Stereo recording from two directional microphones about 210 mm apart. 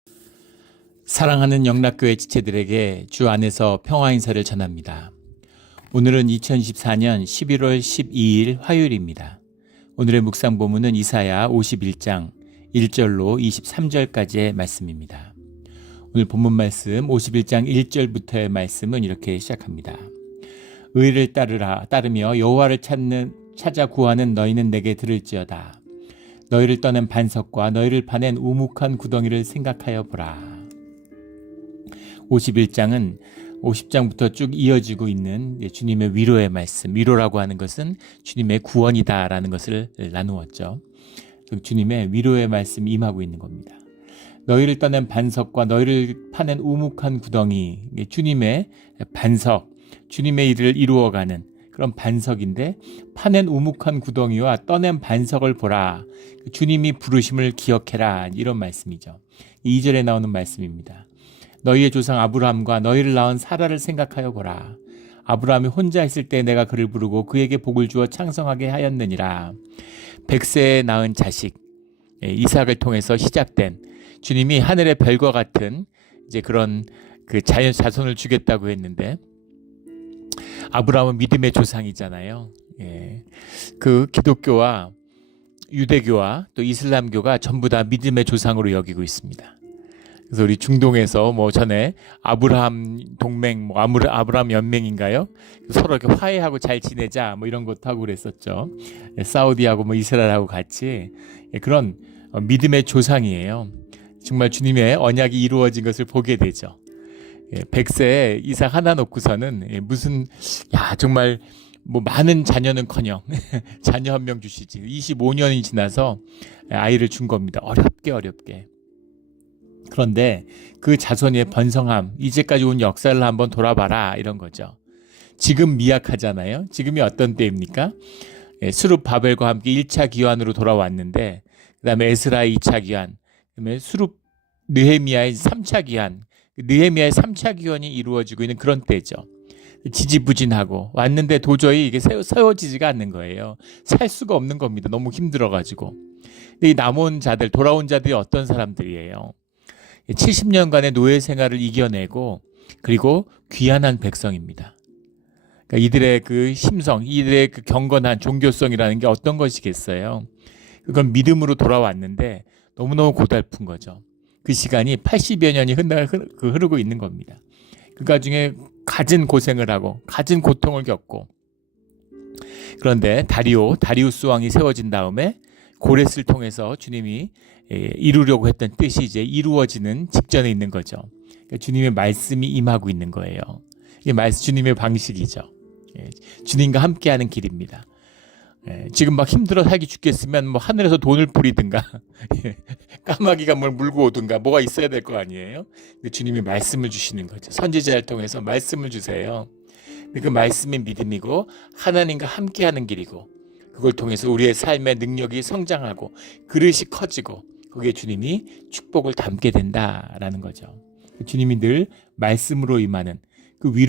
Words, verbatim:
사랑하는 영락교회 지체들에게 주 안에서 평화 인사를 전합니다. 오늘은 이천이십사 년 십일월 십이일 화요일입니다. 오늘의 묵상 본문은 이사야 오십일 장 일 절로 이십삼 절까지의 말씀입니다. 오늘 본문 말씀 오십일 장 일 절부터의 말씀은 이렇게 시작합니다. 의를 따르라 따르며 여호와를 찾는 찾아 구하는 너희는 내게 들을지어다. 너희를 떠낸 반석과 너희를 파낸 우묵한 구덩이를 생각하여 보라. 오십일 장은 오십 장부터 쭉 이어지고 있는 주님의 위로의 말씀, 위로라고 하는 것은 주님의 구원이다라는 것을 나누었죠. 주님의 위로의 말씀이 임하고 있는 겁니다. 너희를 떠낸 반석과 너희를 파낸 우묵한 구덩이, 주님의 반석, 주님의 일을 이루어가는 그런 반석인데 파낸 우묵한 구덩이와 떠낸 반석을 보라. 주님이 부르심을 기억해라. 이런 말씀이죠. 이 절에 나오는 말씀입니다. 너희의 조상 아브라함과 너희를 낳은 사라를 생각하여 보라. 아브라함이 혼자 있을 때 내가 그를 부르고 그에게 복을 주어 창성하게 하였느니라. 백세에 낳은 자식 이삭을 통해서 시작된 주님이 하늘의 별과 같은 이제 그런 그 자연 자손을 주겠다고 했는데 아브라함은 믿음의 조상이잖아요. 예. 그 기독교와 유대교와 또 이슬람교가 전부 다 믿음의 조상으로 여기고 있습니다. 그래서 우리 중동에서 뭐 전에 아브라함 동맹, 뭐 아브라함 연맹인가요? 서로 이렇게 화해하고 잘 지내자 뭐 이런 것도 하고 그랬었죠. 사우디하고 뭐 이스라엘하고 같이 그런 믿음의 조상이에요. 정말 주님의 언약이 이루어진 것을 보게 되죠. 백세에 이삭 하나 놓고서는 무슨 야 정말 뭐 많은 자녀는커녕 자녀 한 명 주시지 이십오 년이 지나서 아이를 준 겁니다. 어렵게 어렵게. 그런데 그 자손의 번성함, 이제까지 온 역사를 한번 돌아봐라 이런 거죠. 지금 미약하잖아요. 지금이 어떤 때입니까? 수룹바벨과 함께 일 차 기환으로 돌아왔는데 그 다음에 에스라의 이 차 기환, 그 다음에 수룹 느헤미야의 삼 차 기환, 느헤미야의 삼 차 기환이 이루어지고 있는 그런 때죠. 지지부진하고 왔는데 도저히 이게 세워지지가 않는 거예요. 살 수가 없는 겁니다. 너무 힘들어가지고. 근데 이 남은 자들, 돌아온 자들이 어떤 사람들이에요? 칠십 년간의 노예 생활을 이겨내고 그리고 귀환한 백성입니다. 그러니까 이들의 그 심성, 이들의 그 경건한 종교성이라는 게 어떤 것이겠어요? 그건 믿음으로 돌아왔는데 너무너무 고달픈 거죠. 그 시간이 팔십여 년이 흐르고 있는 겁니다. 그 가중에 갖은 고생을 하고 갖은 고통을 겪고 그런데 다리오, 다리우스 왕이 세워진 다음에 고레스를 통해서 주님이 이루려고 했던 뜻이 이제 이루어지는 직전에 있는 거죠. 그러니까 주님의 말씀이 임하고 있는 거예요. 이게 말씀 주님의 방식이죠. 주님과 함께하는 길입니다. 지금 막 힘들어 살기 죽겠으면 뭐 하늘에서 돈을 뿌리든가 까마귀가 뭘 물고 오든가 뭐가 있어야 될 거 아니에요. 근데 주님이 말씀을 주시는 거죠. 선지자를 통해서 말씀을 주세요. 그 말씀이 믿음이고 하나님과 함께하는 길이고 그걸 통해서 우리의 삶의 능력이 성장하고 그릇이 커지고 거기에 주님이 축복을 담게 된다라는 거죠. 주님이 늘 말씀으로 임하는 그 위로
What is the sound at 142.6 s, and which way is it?
Speech, 35° right (ahead or behind).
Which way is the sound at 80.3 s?
35° right (ahead or behind).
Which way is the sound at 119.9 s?
35° right (ahead or behind).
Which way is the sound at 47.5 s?
35° right (ahead or behind).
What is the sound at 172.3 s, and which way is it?
Speech, 35° right (ahead or behind).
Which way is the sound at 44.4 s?
30° right (ahead or behind).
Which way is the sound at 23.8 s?
35° right (ahead or behind).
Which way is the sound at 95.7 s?
35° right (ahead or behind).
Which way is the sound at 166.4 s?
35° right (ahead or behind).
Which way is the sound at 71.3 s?
40° right (ahead or behind).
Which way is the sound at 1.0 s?
35° right (ahead or behind).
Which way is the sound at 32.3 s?
35° right (ahead or behind).